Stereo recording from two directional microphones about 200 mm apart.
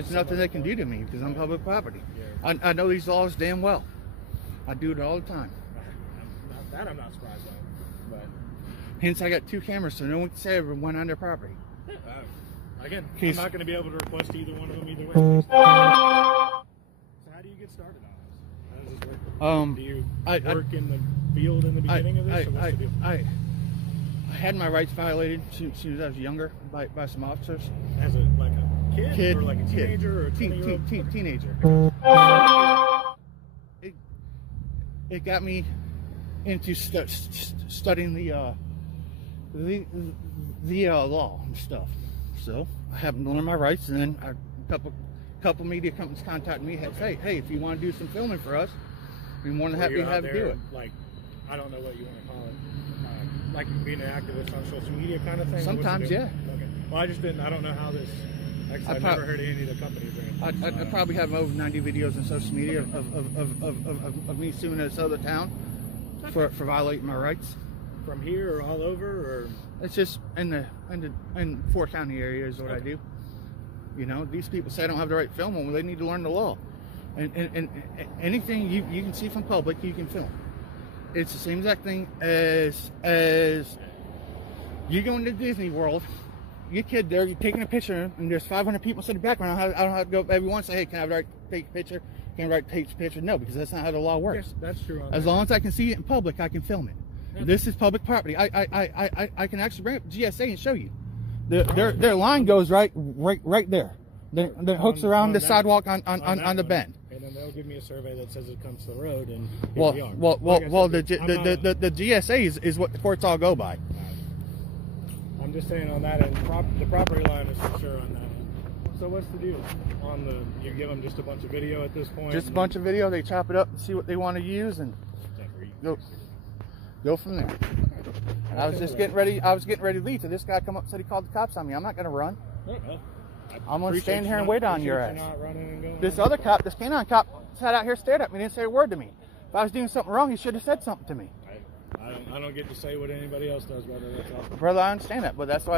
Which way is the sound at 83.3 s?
30° left (ahead or behind).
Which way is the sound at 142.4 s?
55° left (ahead or behind).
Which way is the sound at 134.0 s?
15° left (ahead or behind).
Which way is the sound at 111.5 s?
Centre (ahead or behind).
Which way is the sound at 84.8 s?
40° left (ahead or behind).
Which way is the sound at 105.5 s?
10° left (ahead or behind).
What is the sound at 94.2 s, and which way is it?
Speech, 60° left (ahead or behind).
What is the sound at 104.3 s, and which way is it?
Speech, 25° right (ahead or behind).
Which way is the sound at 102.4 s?
15° right (ahead or behind).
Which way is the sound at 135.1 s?
50° left (ahead or behind).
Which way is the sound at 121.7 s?
70° left (ahead or behind).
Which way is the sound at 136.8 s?
15° right (ahead or behind).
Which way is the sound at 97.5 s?
40° left (ahead or behind).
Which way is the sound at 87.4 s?
5° left (ahead or behind).